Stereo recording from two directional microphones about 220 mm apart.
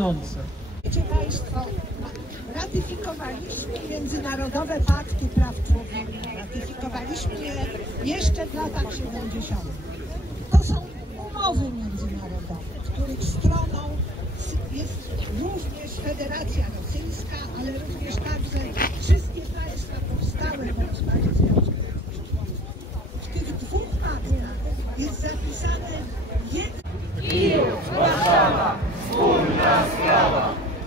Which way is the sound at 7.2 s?
Centre (ahead or behind).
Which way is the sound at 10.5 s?
15° right (ahead or behind).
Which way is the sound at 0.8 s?
10° right (ahead or behind).